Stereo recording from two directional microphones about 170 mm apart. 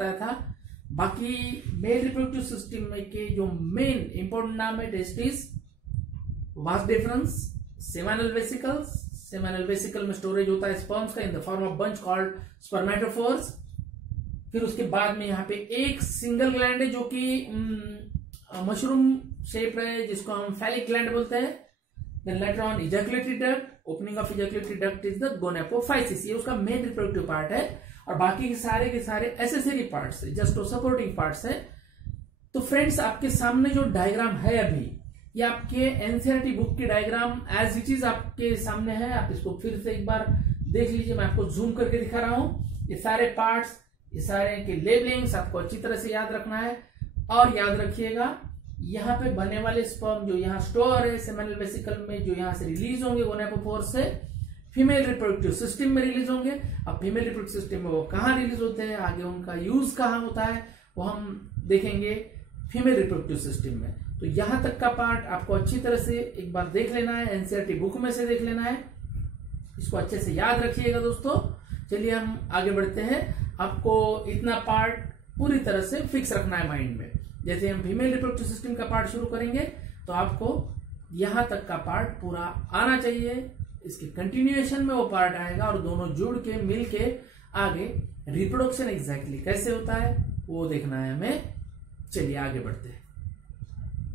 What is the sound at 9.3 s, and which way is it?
A man's voice, 20° left (ahead or behind).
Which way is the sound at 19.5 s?
15° left (ahead or behind).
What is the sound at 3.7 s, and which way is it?
A man's voice, 15° left (ahead or behind).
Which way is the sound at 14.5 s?
15° left (ahead or behind).